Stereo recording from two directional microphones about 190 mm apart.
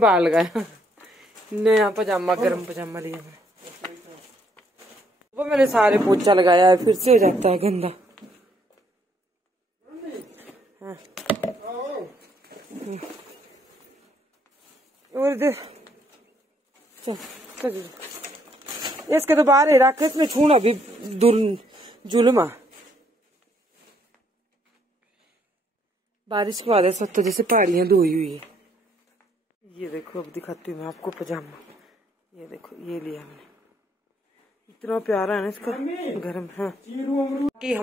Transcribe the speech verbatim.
बाल लगाया नया पजामा, गर्म पजामा लिया मैंने। वो मैंने सारे पोछा लगाया है, फिर से हो जाता है गंदा। हाँ। और दे चल चल, इसके तो बाहर रख, इसमें छूना भी जुल्म। बारिश के बाद ऐसा तो जैसे पहाड़ियां धोई हुई है। ये देखो, अब दिखाती हूँ मैं आपको पजामा। ये देखो, ये लिया हमने, इतना प्यारा है ना इसका, गरम। हाँ कि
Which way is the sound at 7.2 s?
35° right (ahead or behind).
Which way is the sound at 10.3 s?
10° right (ahead or behind).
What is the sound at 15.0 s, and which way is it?
Speech, 15° right (ahead or behind).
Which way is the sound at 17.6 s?
15° right (ahead or behind).